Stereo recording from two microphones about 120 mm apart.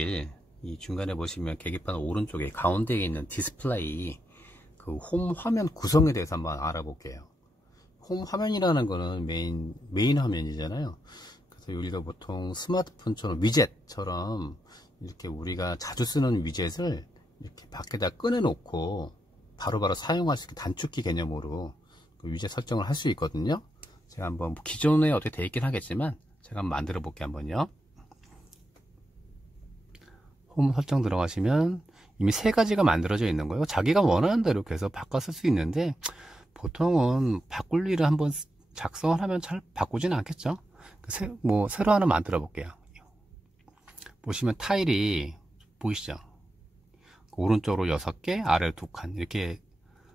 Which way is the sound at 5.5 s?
30° left (ahead or behind).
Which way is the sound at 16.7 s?
35° left (ahead or behind).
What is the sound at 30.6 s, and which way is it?
Speech, 5° right (ahead or behind).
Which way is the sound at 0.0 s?
5° left (ahead or behind).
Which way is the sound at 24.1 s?
20° left (ahead or behind).